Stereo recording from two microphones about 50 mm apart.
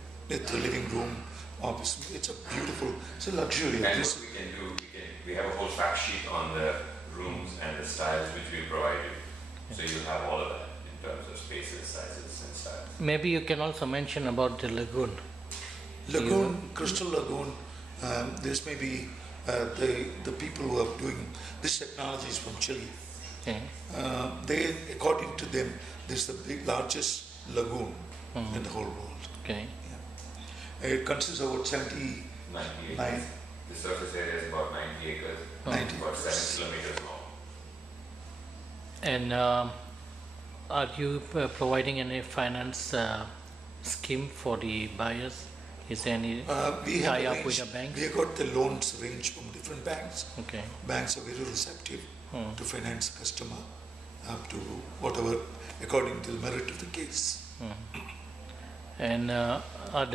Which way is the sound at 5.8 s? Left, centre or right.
Left.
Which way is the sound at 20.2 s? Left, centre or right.
Centre.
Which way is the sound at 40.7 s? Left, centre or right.
Centre.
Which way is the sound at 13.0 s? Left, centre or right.
Centre.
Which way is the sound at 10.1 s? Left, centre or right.
Centre.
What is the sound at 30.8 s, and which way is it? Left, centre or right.
Speech, centre.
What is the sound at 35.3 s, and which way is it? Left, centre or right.
A man's voice, centre.